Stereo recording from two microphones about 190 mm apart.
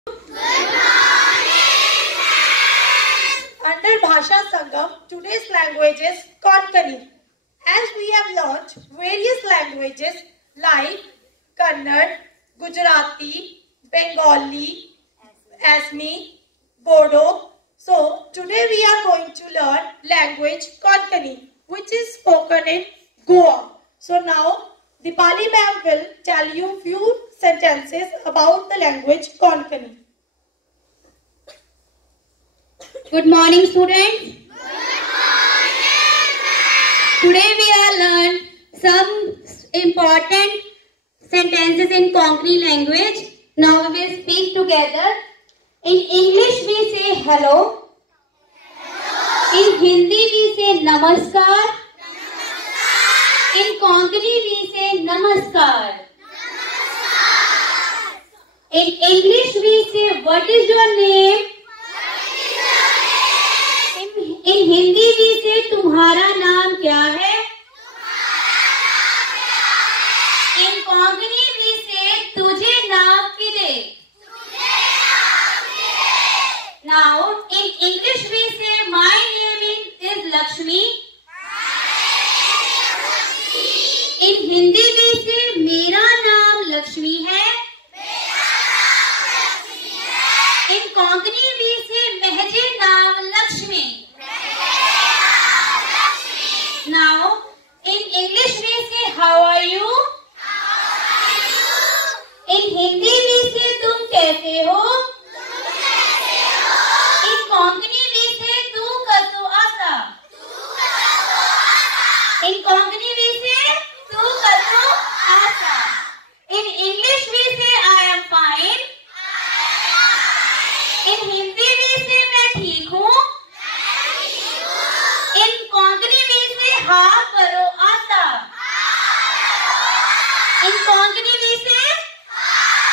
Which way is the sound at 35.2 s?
50° right (ahead or behind).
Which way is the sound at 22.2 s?
55° left (ahead or behind).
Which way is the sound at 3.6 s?
35° left (ahead or behind).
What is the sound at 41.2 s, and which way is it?
A woman's voice, 60° left (ahead or behind).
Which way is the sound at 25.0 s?
40° left (ahead or behind).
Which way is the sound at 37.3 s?
50° left (ahead or behind).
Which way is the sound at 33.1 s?
45° left (ahead or behind).